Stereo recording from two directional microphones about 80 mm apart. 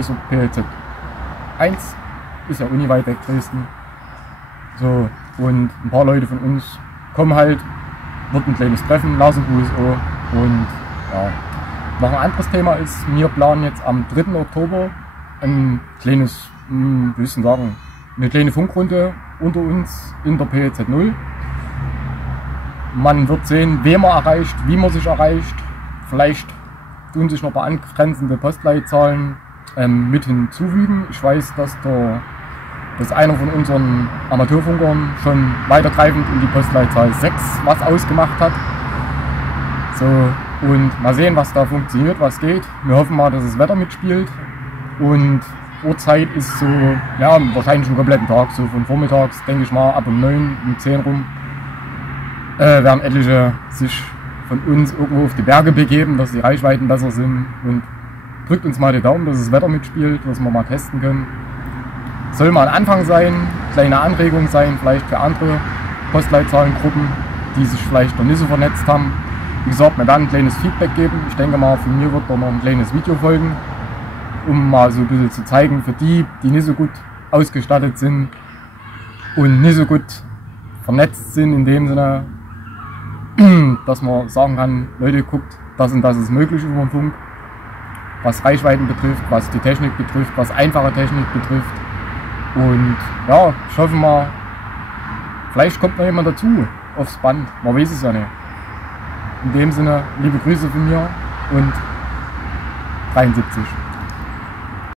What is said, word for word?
Also P Z eins ist ja uni weit weg Dresden. So, und ein paar Leute von uns kommen halt, wird ein kleines Treffen, Lasengruß auch. Und ja, noch ein anderes Thema ist, wir planen jetzt am dritten Oktober ein kleines, wie soll ich sagen, eine kleine Funkrunde unter uns in der P Z null. Man wird sehen, wen man erreicht, wie man sich erreicht. Vielleicht tun sich noch ein paar angrenzende Postleitzahlen ähm, mit hinzufügen. Ich weiß, dass, der, dass einer von unseren Amateurfunkern schon weitergreifend in die Postleitzahl sechs was ausgemacht hat. So, und mal sehen, was da funktioniert, was geht. Wir hoffen mal, dass das Wetter mitspielt. Und Uhrzeit ist so, ja, wahrscheinlich einen kompletten Tag, so von vormittags, denke ich mal, ab um neun, um zehn rum. Äh, werden etliche sich von uns irgendwo auf die Berge begeben, dass die Reichweiten besser sind, und drückt uns mal die Daumen, dass das Wetter mitspielt, dass wir mal testen können. Soll mal ein Anfang sein, kleine Anregung sein, vielleicht für andere Postleitzahlengruppen, die sich vielleicht noch nicht so vernetzt haben. Wie gesagt, wir werden ein kleines Feedback geben. Ich denke mal, von mir wird da noch ein kleines Video folgen, um mal so ein bisschen zu zeigen für die, die nicht so gut ausgestattet sind und nicht so gut vernetzt sind in dem Sinne, dass man sagen kann, Leute, guckt, das und das ist möglich über den Funk, was Reichweiten betrifft, was die Technik betrifft, was einfache Technik betrifft. Und ja, ich hoffe mal, vielleicht kommt noch jemand dazu aufs Band, man weiß es ja nicht. In dem Sinne, liebe Grüße von mir und dreiundsiebzig.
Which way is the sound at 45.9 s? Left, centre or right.
Centre.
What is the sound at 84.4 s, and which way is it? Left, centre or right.
Speech, left.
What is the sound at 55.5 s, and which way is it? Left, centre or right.
Speech, left.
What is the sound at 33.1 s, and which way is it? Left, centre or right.
Speech, centre.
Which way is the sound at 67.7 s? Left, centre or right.
Centre.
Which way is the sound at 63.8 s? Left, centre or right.
Left.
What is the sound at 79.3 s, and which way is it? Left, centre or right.
Speech, left.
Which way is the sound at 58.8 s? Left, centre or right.
Left.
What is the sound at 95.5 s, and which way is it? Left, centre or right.
Speech, centre.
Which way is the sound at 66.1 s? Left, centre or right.
Centre.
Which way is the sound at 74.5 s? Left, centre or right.
Left.